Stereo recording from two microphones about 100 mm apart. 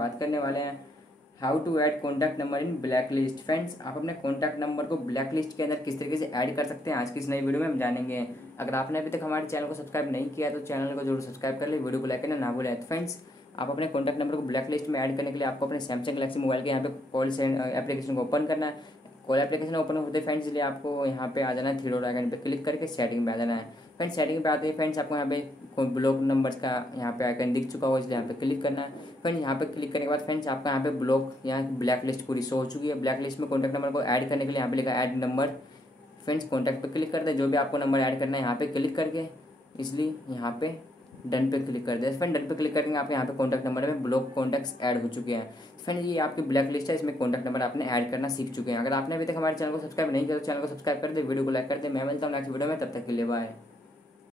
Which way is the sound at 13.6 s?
60° left (ahead or behind).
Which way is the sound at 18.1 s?
40° left (ahead or behind).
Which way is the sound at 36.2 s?
45° left (ahead or behind).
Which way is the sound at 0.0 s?
40° left (ahead or behind).